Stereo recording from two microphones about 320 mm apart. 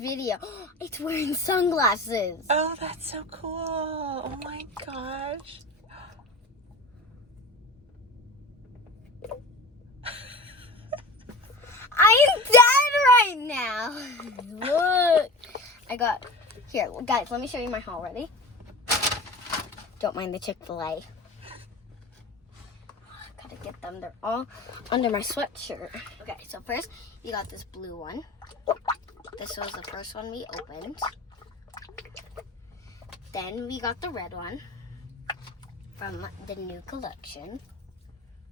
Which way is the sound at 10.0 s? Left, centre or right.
Centre.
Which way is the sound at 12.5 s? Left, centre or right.
Centre.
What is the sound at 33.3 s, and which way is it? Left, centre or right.
Speech, centre.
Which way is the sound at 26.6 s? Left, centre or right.
Centre.